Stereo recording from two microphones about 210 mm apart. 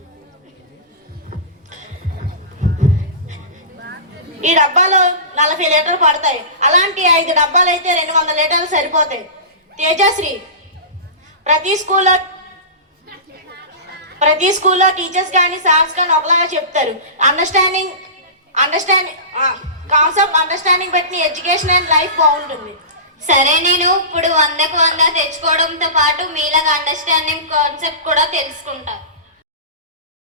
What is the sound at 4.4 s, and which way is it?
A woman's voice, 35° right (ahead or behind).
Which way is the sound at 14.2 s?
35° right (ahead or behind).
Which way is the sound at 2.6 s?
35° right (ahead or behind).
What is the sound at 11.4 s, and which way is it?
A woman's voice, 35° right (ahead or behind).